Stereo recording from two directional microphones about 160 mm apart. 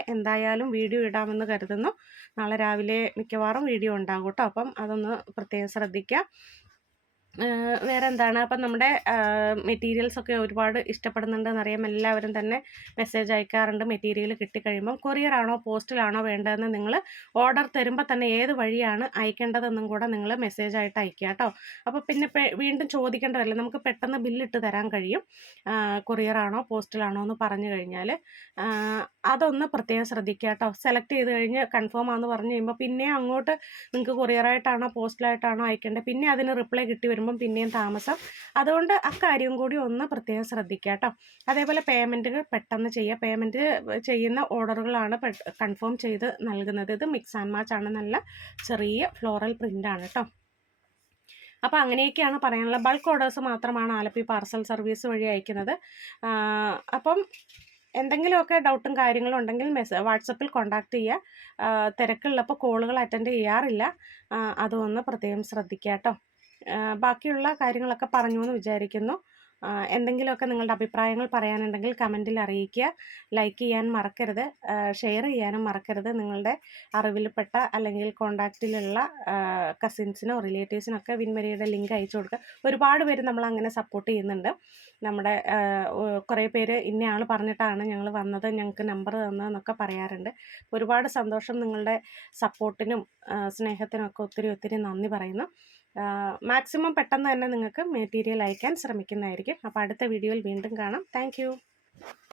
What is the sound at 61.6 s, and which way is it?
Speech, 15° right (ahead or behind).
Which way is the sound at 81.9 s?
15° right (ahead or behind).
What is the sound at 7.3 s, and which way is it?
Speech, 20° right (ahead or behind).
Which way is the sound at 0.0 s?
15° right (ahead or behind).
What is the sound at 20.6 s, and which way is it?
Speech, 15° right (ahead or behind).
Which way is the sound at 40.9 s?
15° right (ahead or behind).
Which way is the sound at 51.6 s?
15° right (ahead or behind).